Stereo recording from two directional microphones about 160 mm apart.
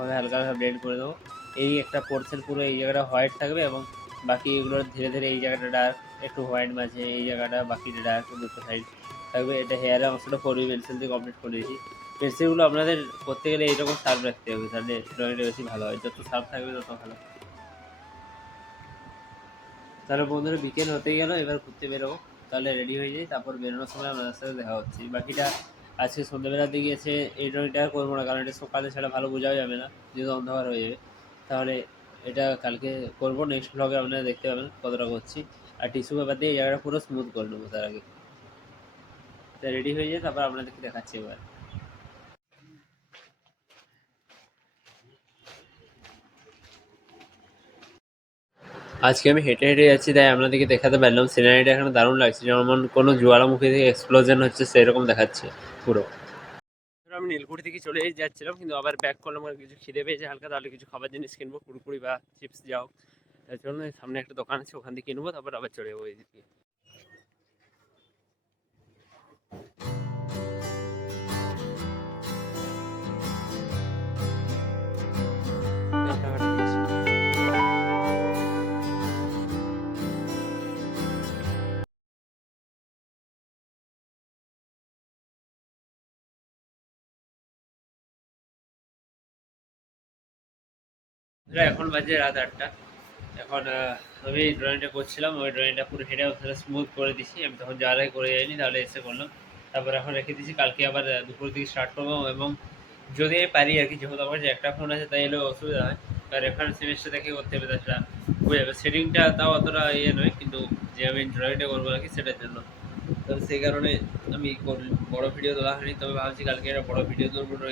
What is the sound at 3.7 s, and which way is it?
Music, centre (ahead or behind).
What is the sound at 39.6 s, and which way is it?
Speech, 10° left (ahead or behind).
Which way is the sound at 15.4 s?
5° left (ahead or behind).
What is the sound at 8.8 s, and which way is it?
Music, centre (ahead or behind).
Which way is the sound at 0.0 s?
20° left (ahead or behind).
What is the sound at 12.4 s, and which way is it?
Speech, 20° left (ahead or behind).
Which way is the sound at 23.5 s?
20° left (ahead or behind).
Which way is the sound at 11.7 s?
Centre (ahead or behind).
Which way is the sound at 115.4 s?
5° left (ahead or behind).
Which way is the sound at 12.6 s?
5° left (ahead or behind).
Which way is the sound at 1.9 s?
Centre (ahead or behind).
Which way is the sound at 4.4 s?
20° left (ahead or behind).